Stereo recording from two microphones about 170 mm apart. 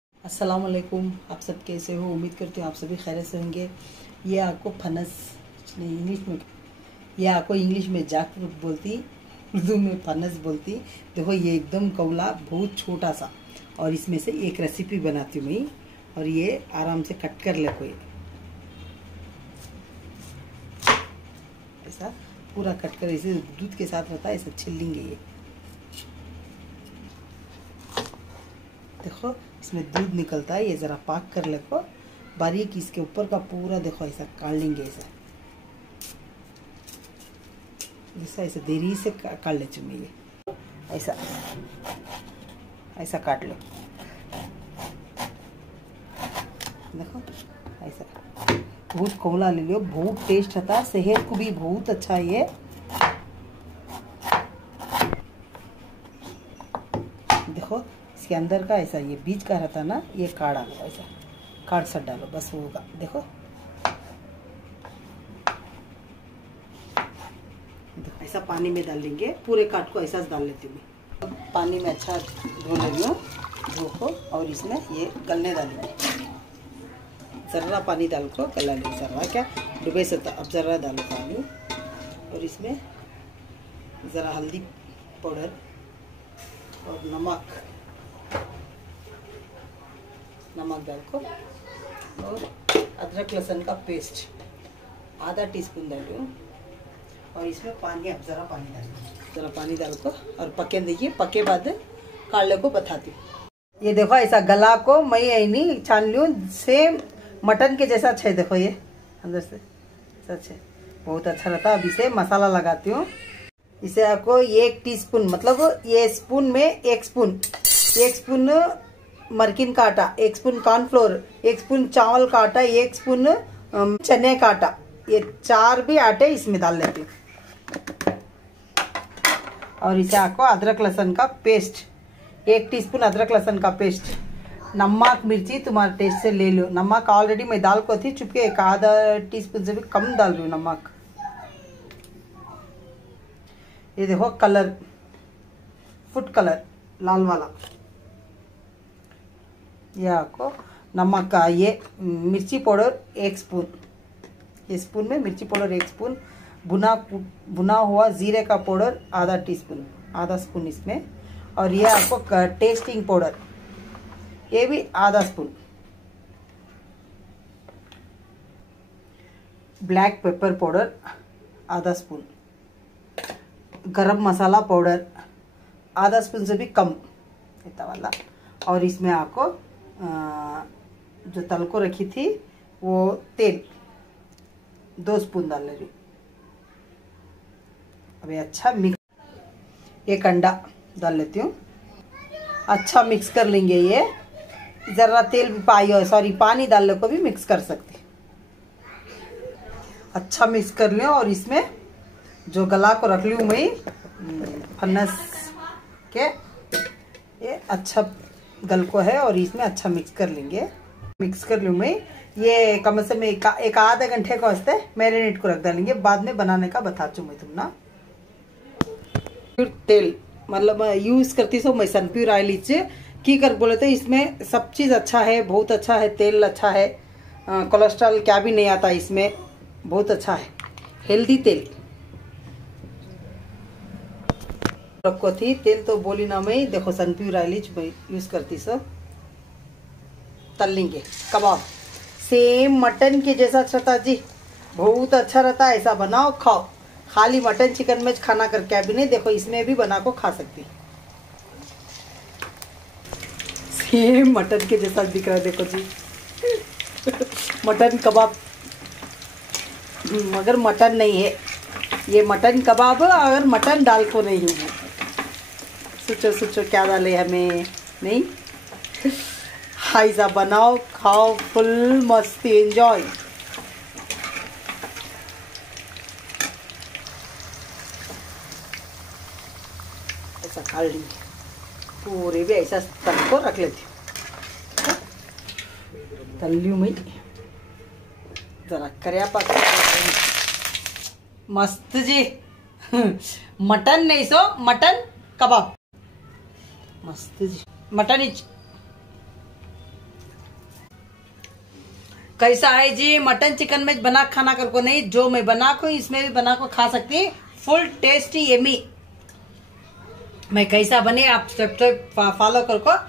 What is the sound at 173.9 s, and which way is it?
Speech, 5° right (ahead or behind).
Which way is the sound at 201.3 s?
5° left (ahead or behind).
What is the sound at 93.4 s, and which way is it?
A woman's voice, 30° right (ahead or behind).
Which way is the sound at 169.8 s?
5° right (ahead or behind).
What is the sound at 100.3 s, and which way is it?
A woman's voice, 35° right (ahead or behind).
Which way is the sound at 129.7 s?
5° left (ahead or behind).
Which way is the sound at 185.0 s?
5° right (ahead or behind).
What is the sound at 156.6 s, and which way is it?
Speech, centre (ahead or behind).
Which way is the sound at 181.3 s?
10° right (ahead or behind).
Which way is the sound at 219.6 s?
5° left (ahead or behind).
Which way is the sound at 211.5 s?
15° left (ahead or behind).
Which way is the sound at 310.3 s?
30° right (ahead or behind).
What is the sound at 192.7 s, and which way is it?
Speech, 5° left (ahead or behind).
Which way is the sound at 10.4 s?
45° right (ahead or behind).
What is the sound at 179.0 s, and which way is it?
Speech, 10° right (ahead or behind).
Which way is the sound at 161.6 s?
5° left (ahead or behind).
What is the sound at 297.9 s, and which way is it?
Speech, 30° right (ahead or behind).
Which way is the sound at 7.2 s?
40° right (ahead or behind).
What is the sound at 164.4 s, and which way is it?
Speech, centre (ahead or behind).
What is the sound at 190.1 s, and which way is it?
Speech, 5° left (ahead or behind).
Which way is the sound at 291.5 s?
30° right (ahead or behind).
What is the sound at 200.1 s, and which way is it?
Speech, centre (ahead or behind).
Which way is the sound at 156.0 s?
5° left (ahead or behind).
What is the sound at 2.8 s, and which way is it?
Speech, 30° right (ahead or behind).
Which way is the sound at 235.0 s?
10° right (ahead or behind).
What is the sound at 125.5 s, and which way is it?
Speech, centre (ahead or behind).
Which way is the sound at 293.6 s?
30° right (ahead or behind).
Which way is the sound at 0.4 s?
30° right (ahead or behind).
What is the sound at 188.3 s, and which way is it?
Speech, 5° right (ahead or behind).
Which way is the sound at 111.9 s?
5° left (ahead or behind).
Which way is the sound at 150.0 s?
Centre (ahead or behind).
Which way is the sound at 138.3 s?
10° left (ahead or behind).